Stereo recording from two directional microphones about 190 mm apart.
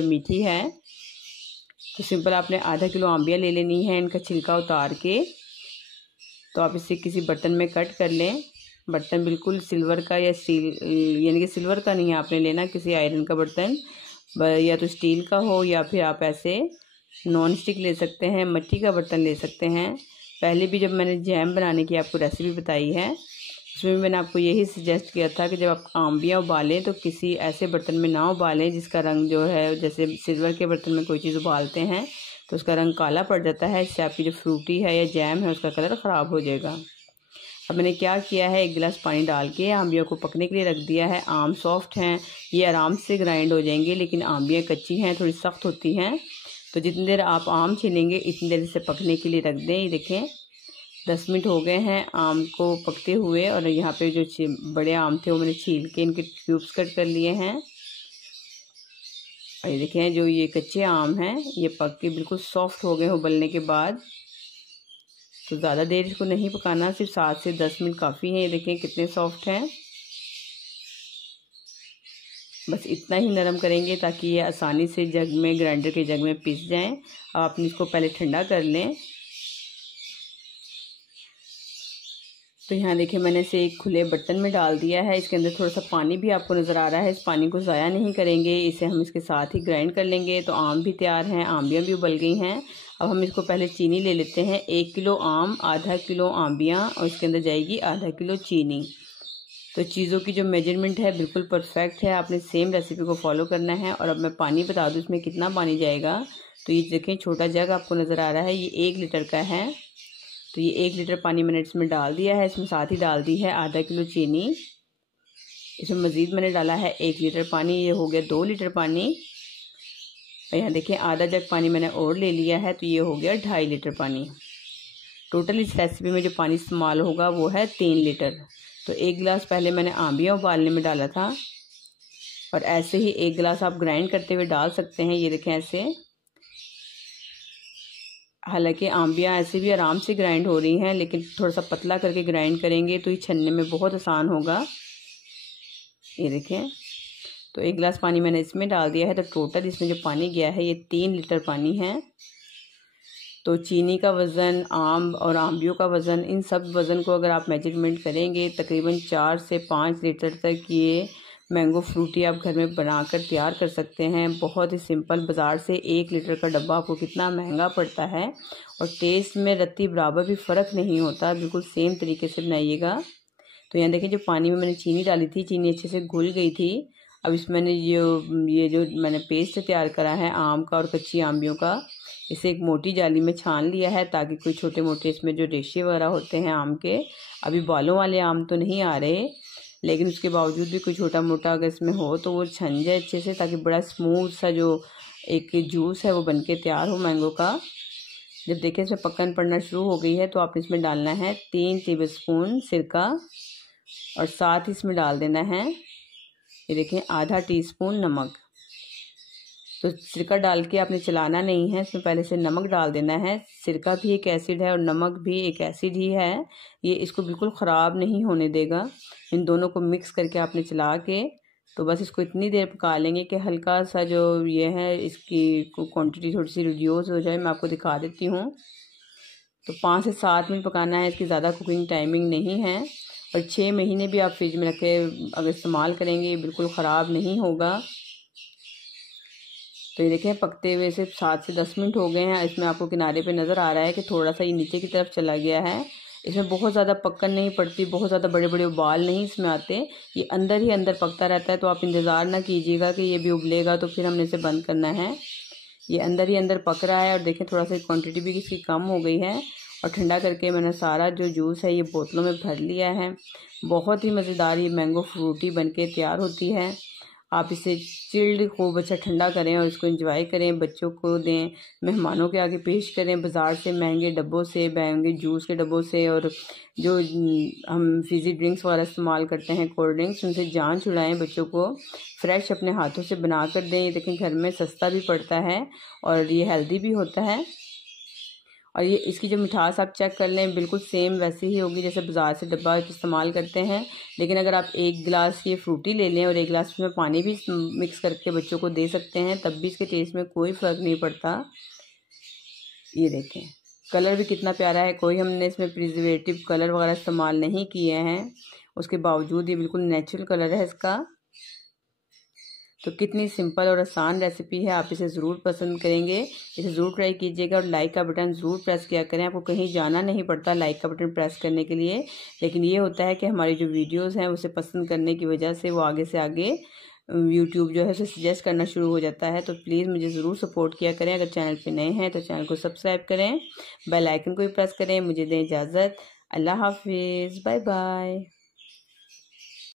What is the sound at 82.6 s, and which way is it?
Speech, 35° left (ahead or behind).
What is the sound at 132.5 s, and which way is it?
Speech, 30° left (ahead or behind).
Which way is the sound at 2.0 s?
35° left (ahead or behind).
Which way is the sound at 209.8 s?
25° left (ahead or behind).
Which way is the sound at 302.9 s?
25° left (ahead or behind).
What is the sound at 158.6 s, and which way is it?
Speech, 25° left (ahead or behind).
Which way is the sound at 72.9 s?
35° left (ahead or behind).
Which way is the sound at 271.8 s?
20° left (ahead or behind).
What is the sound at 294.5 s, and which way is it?
Speech, 25° left (ahead or behind).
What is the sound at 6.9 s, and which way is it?
Speech, 30° left (ahead or behind).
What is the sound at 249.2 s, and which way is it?
Speech, 25° left (ahead or behind).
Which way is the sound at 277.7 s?
20° left (ahead or behind).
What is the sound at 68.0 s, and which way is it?
Speech, 35° left (ahead or behind).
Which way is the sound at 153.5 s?
25° left (ahead or behind).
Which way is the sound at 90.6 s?
30° left (ahead or behind).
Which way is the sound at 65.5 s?
35° left (ahead or behind).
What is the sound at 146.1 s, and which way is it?
Speech, 30° left (ahead or behind).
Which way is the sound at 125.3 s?
35° left (ahead or behind).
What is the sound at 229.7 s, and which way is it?
Speech, 25° left (ahead or behind).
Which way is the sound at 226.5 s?
25° left (ahead or behind).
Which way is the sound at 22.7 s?
35° left (ahead or behind).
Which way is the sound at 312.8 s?
25° left (ahead or behind).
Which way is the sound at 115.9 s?
30° left (ahead or behind).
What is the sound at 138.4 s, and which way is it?
A woman's voice, 30° left (ahead or behind).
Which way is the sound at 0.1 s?
35° left (ahead or behind).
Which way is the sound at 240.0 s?
25° left (ahead or behind).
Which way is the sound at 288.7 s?
25° left (ahead or behind).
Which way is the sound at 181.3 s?
25° left (ahead or behind).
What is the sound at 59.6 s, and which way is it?
Speech, 35° left (ahead or behind).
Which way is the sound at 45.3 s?
35° left (ahead or behind).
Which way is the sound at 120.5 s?
30° left (ahead or behind).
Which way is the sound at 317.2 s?
30° left (ahead or behind).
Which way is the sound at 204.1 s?
25° left (ahead or behind).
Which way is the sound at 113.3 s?
35° left (ahead or behind).